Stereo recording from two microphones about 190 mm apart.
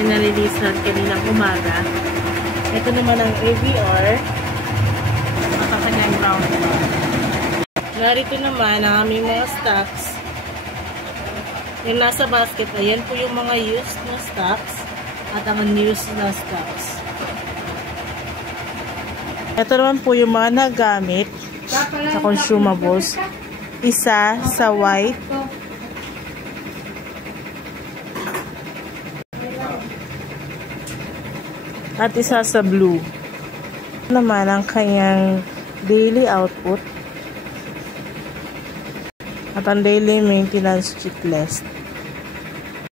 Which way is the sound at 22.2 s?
10° left (ahead or behind).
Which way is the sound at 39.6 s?
15° left (ahead or behind).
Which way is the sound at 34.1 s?
15° left (ahead or behind).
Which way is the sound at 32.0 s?
5° left (ahead or behind).